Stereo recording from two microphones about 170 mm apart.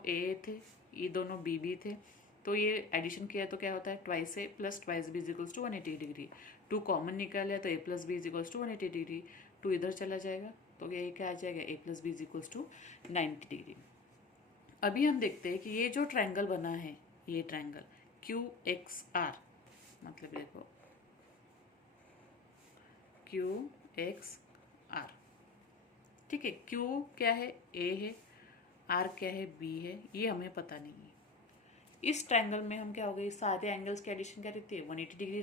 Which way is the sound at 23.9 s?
60° left (ahead or behind).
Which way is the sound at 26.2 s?
50° left (ahead or behind).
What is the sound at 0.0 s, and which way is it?
Speech, 55° left (ahead or behind).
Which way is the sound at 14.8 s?
55° left (ahead or behind).